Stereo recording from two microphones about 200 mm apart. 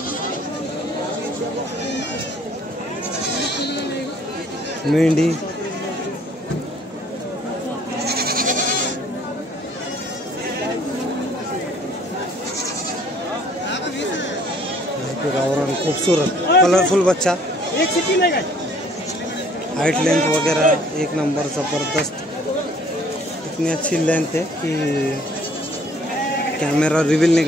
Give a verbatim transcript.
मेंढी गावरान खूबसूरत कलरफुल बच्चा, हाइट लेंथ वगैरह एक नंबर ज़बरदस्त। इतनी अच्छी लेंथ है कि कैमरा रिवील नहीं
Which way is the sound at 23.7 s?
5° left (ahead or behind).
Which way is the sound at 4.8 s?
Centre (ahead or behind).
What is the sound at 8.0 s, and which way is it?
Goat, 50° right (ahead or behind).